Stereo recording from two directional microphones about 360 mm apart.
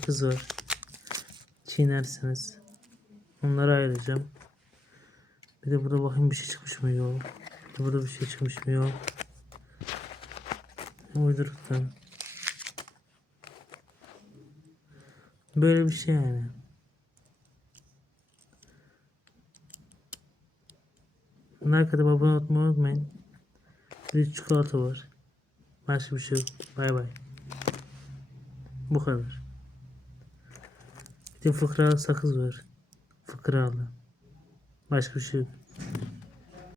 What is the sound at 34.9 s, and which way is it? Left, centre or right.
A man's voice, centre.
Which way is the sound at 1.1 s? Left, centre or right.
Centre.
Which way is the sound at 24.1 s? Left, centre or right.
Centre.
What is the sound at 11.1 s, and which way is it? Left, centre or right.
Speech, centre.